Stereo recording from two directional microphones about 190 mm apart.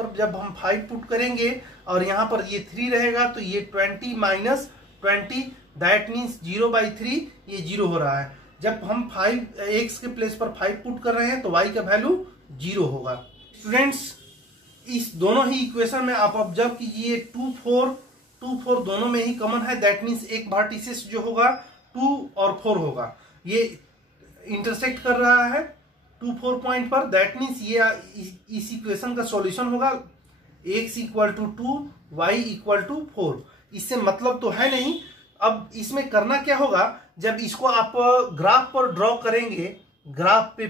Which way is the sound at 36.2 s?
20° right (ahead or behind).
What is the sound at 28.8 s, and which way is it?
Speech, 25° right (ahead or behind).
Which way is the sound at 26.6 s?
25° right (ahead or behind).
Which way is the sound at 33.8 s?
25° right (ahead or behind).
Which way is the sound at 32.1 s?
25° right (ahead or behind).